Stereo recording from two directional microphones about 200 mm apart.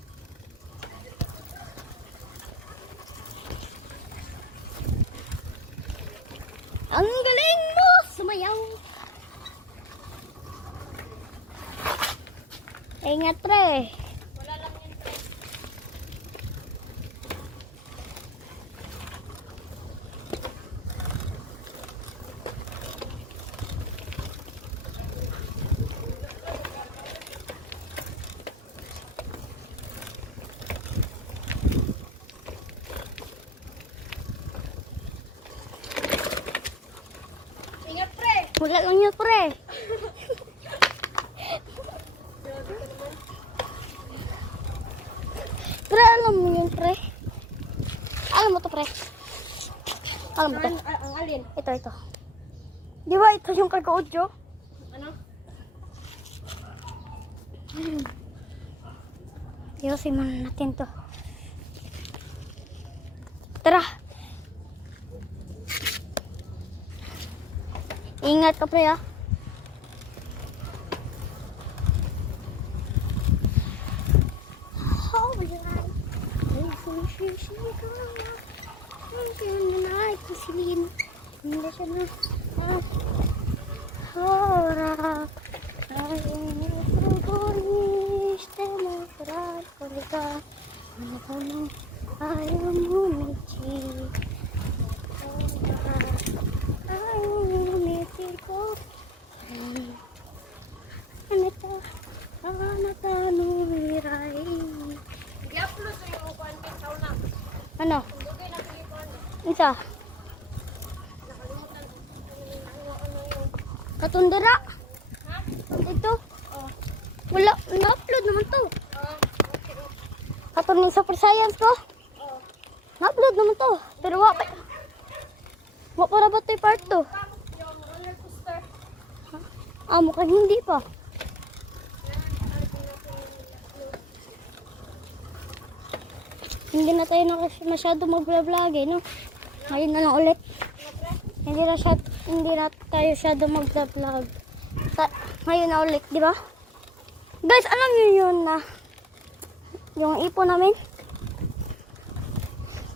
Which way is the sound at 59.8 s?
Centre (ahead or behind).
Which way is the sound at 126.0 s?
20° right (ahead or behind).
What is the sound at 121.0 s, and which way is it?
Speech, 30° right (ahead or behind).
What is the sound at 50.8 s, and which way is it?
Speech, 30° left (ahead or behind).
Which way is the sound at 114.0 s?
20° left (ahead or behind).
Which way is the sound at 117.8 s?
30° left (ahead or behind).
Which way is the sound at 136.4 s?
30° right (ahead or behind).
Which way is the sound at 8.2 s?
40° left (ahead or behind).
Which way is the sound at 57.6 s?
20° left (ahead or behind).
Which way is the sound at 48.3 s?
20° right (ahead or behind).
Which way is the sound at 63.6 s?
Centre (ahead or behind).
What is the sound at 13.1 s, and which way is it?
A child's voice, 30° left (ahead or behind).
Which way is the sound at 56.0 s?
30° left (ahead or behind).